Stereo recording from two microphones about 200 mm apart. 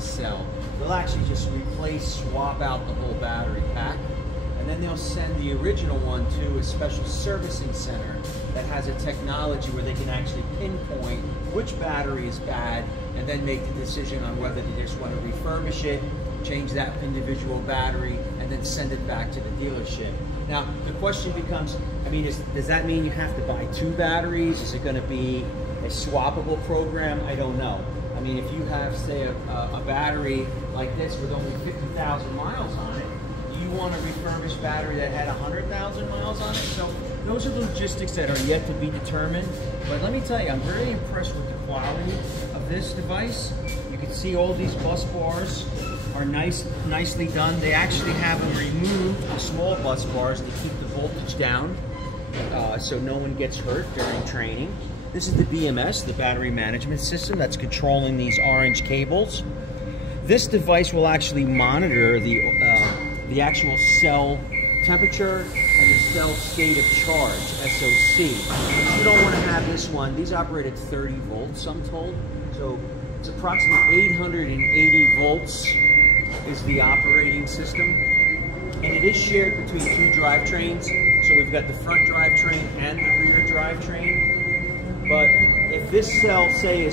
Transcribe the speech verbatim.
cell. They'll actually just replace, swap out the whole battery pack, and then they'll send the original one to a special servicing center that has a technology where they can actually pinpoint which battery is bad and then make the decision on whether they just want to refurbish it, change that individual battery, and then send it back to the dealership. Now, the question becomes, I mean, is, does that mean you have to buy two batteries? Is it going to be a swappable program? I don't know. I mean, if you have, say, a, a battery like this with only fifty thousand miles on it, do you want a refurbished battery that had one hundred thousand miles on it? So those are the logistics that are yet to be determined. But let me tell you, I'm very impressed with the quality of this device. You can see all these bus bars are nice, nicely done. They actually have them remove the small bus bars to keep the voltage down, uh, so no one gets hurt during training. This is the B M S, the battery management system, that's controlling these orange cables. This device will actually monitor the, uh, the actual cell temperature and the cell state of charge, S O C. You don't want to have this one. These operate at thirty volts, I'm told. So it's approximately eight hundred eighty volts is the operating system. And it is shared between two drivetrains. So we've got the front drivetrain and the rear drivetrain. But if this cell, say, is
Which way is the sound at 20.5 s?
25° left (ahead or behind).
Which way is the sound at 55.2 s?
25° left (ahead or behind).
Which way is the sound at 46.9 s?
50° left (ahead or behind).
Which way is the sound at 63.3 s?
45° left (ahead or behind).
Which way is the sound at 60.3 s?
55° left (ahead or behind).